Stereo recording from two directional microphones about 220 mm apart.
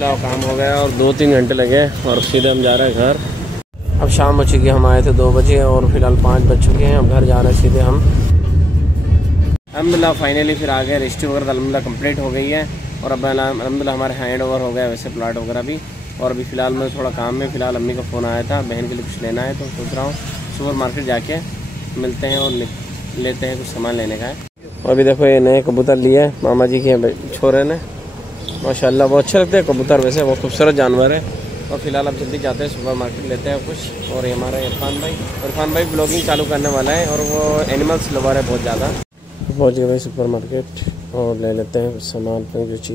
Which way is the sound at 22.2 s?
15° left (ahead or behind).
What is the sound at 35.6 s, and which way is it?
Speech, centre (ahead or behind).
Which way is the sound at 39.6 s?
20° left (ahead or behind).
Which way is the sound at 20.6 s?
15° left (ahead or behind).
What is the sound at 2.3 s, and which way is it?
Speech, 30° right (ahead or behind).